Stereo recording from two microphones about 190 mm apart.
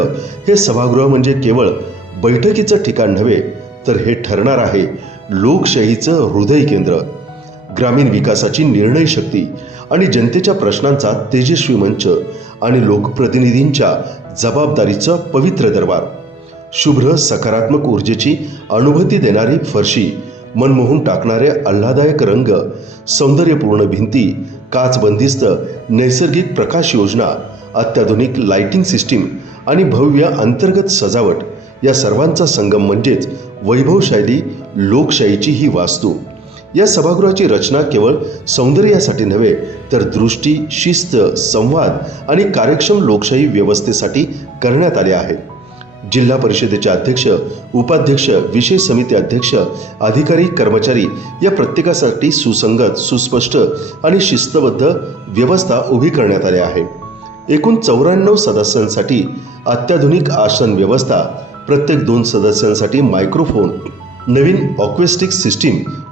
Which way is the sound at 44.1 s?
40° right (ahead or behind).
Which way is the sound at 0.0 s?
35° right (ahead or behind).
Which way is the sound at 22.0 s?
35° right (ahead or behind).